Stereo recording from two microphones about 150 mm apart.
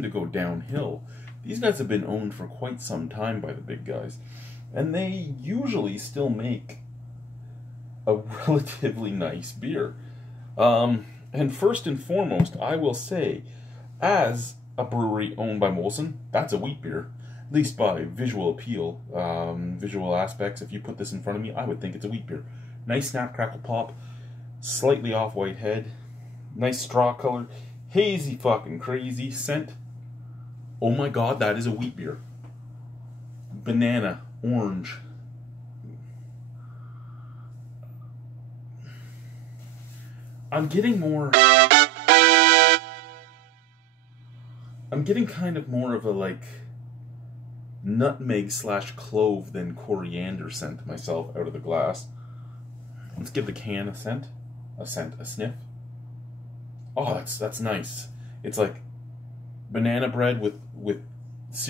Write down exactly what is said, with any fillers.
to go downhill. These guys have been owned for quite some time by the big guys, and they usually still make a relatively nice beer. Um, and first and foremost, I will say, as a brewery owned by Molson, that's a wheat beer, at least by visual appeal, um, visual aspects. If you put this in front of me, I would think it's a wheat beer. Nice snap, crackle, pop, slightly off-white head, nice straw color, hazy fucking crazy scent. Oh my god, that is a wheat beer. Banana, orange. I'm getting more... I'm getting kind of more of a, like, nutmeg slash clove than coriander scent myself out of the glass. Let's give the can a scent. A scent, a sniff. Oh, that's, that's nice. It's like banana bread with, with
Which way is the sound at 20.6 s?
10° right (ahead or behind).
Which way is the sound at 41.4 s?
90° right.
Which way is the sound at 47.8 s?
5° right (ahead or behind).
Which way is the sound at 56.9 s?
10° right (ahead or behind).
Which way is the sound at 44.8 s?
5° right (ahead or behind).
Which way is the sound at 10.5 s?
Centre (ahead or behind).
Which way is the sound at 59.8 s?
Centre (ahead or behind).